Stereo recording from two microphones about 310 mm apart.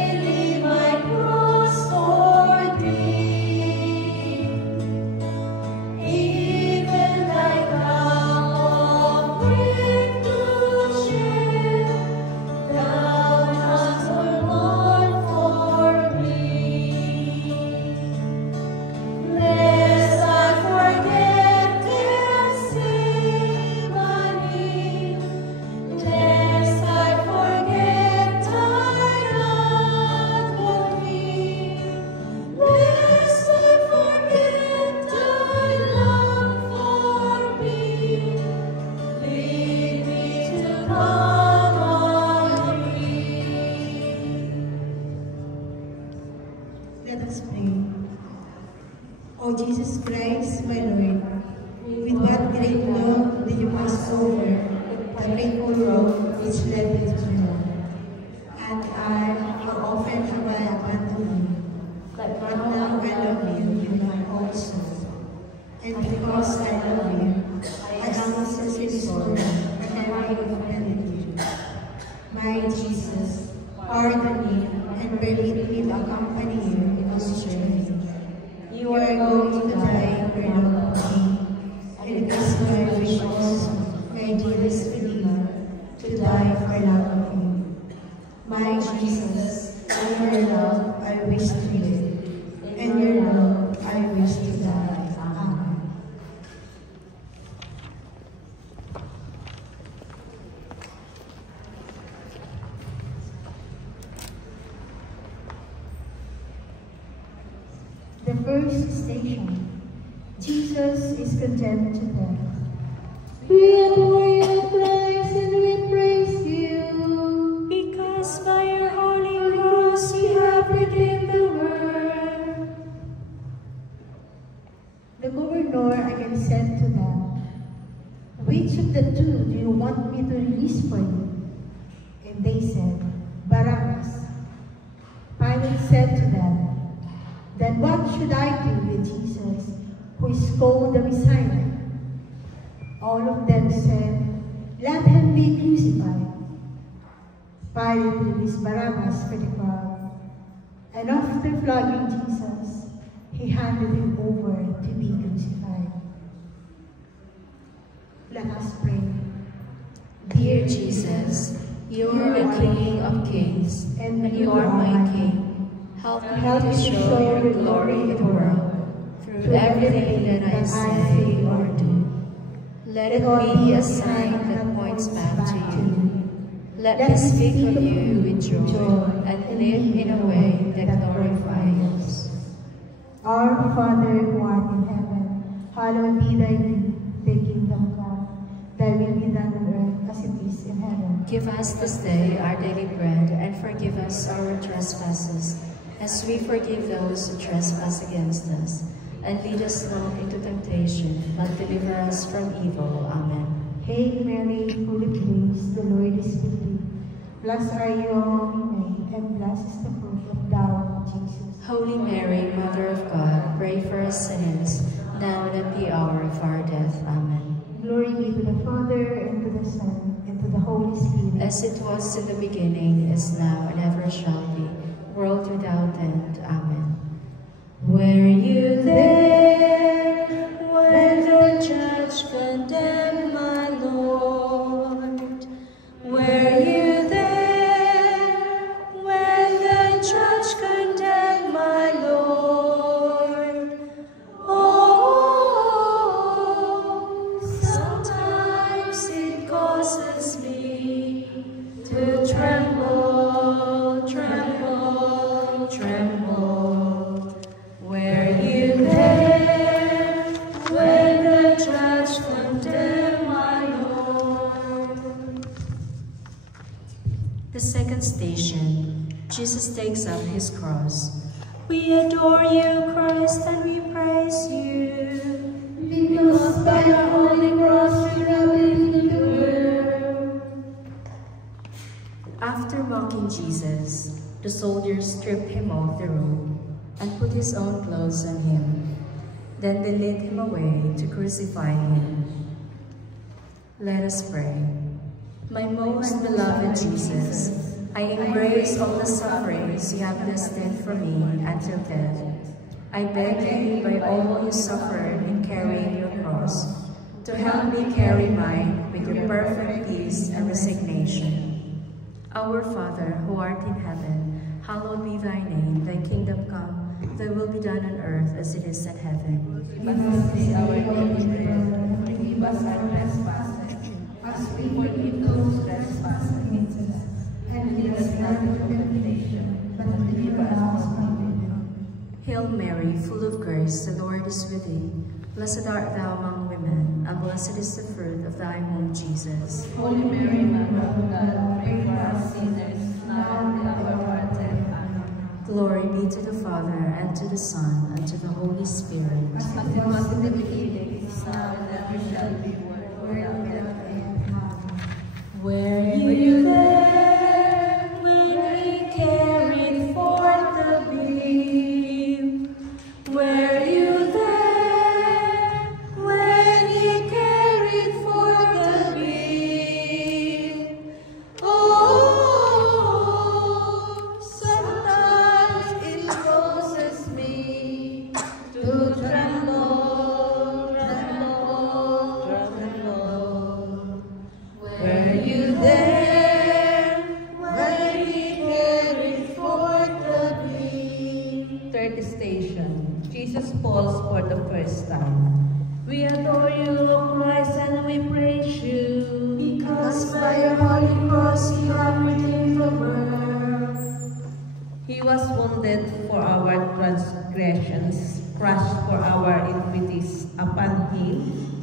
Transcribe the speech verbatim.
Let us pray. O Jesus Christ, my Lord, with what great love did you pass over the grateful road which led me to hell. And I, how often have I abandoned you, but now I love you with my whole soul. And because I love you, I answer this Lord whenever you offended you. My Jesus, pardon me and permit me to accompany you in this journey. You are going to die for love of me, and it is my wish also, my dearest Redeemer, to die for love of you. My Jesus, in your love I wish to live, in your love I wish to die. Amen. The first station, Jesus is condemned to death. We adore you, Christ, and we praise you, because by your holy cross you have redeemed the world. The governor again said to them, which of the two do you want me to release for you? And they said, Barabbas. Pilate said to them, then what should I do with Jesus, who is called the Messiah? All of them said, let him be crucified. Pilate released Barabbas for the crowd, and after flogging Jesus, he handed him over to be crucified. Let us pray. Dear Jesus, you are the King of kings, and you are my King. Help me Help to show your glory in the world through everything that I say or do. Let it be a sign that points back to you. Let me speak of you with joy and live in a way that glorifies you. Our Father who art in heaven, hallowed be thy name. Thy kingdom come, thy will be done on earth as it is in heaven. Give us this day our daily bread, and forgive us our trespasses, as we forgive those who trespass against us. And lead us not into temptation, but deliver us from evil. Amen. Hail Mary, full of grace, the Lord is with you. Blessed are you, Holy Mary, and blessed is the fruit of thy womb, Jesus. Holy Mary, Mother of God, pray for us sinners, now and at the hour of our death. Amen. Glory be to the Father, and to the Son, and to the Holy Spirit. As it was in the beginning, is now, and ever shall be, world without end. Amen. Were you there when the judge condemned my Lord? Were you there when the judge condemned my Lord? Oh, sometimes it causes me to tremble, tremble, tremble. Were you there when the judge condemned my Lord? The second station, Jesus takes up his cross. We adore you, Christ, and we praise you, because by your holy cross you have lived the world. After mocking Jesus, the soldiers stripped him of the robe and put his own clothes on him. Then they led him away to crucify him. Let us pray. My most beloved Jesus, I embrace all the sufferings you have destined for me until death. I beg you, by all you suffered in carrying your cross, to help me carry mine with your perfect peace and resignation. Our Father, who art in heaven, hallowed be thy name. Thy kingdom come, thy will be done on earth as it is in heaven. Give us this our daily bread, and forgive us our trespasses, as we forgive those who trespass against us. And lead us not into temptation, but deliver us from evil. Hail Mary, full of grace, the Lord is with thee. Blessed art thou among women, and blessed is the fruit of thy womb, Jesus. Holy Mary, Mother of God, pray for us sinners, now and at the hour of our death. Amen. Glory be to the Father, and to the Son, and to the Holy Spirit. As it was in the beginning, is now, and ever shall be, world without end. Amen. Were you there when we carried forth the beam? Were you there when he carried forth the beam? Oh, sometimes it causes me to tremble, tremble, tremble. Were you there when he carried forth the beam? Third station, Jesus falls for the first time. We adore you, O Christ, and we praise you, because by your holy cross you have redeemed the world. He was wounded for our transgressions, crushed for our iniquities. Upon him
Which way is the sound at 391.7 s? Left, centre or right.
Left.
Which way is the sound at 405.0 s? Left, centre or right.
Left.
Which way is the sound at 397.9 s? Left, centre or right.
Left.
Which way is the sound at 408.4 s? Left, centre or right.
Left.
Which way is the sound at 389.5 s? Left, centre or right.
Centre.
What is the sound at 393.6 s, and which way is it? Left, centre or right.
A man's voice, left.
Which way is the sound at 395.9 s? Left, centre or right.
Left.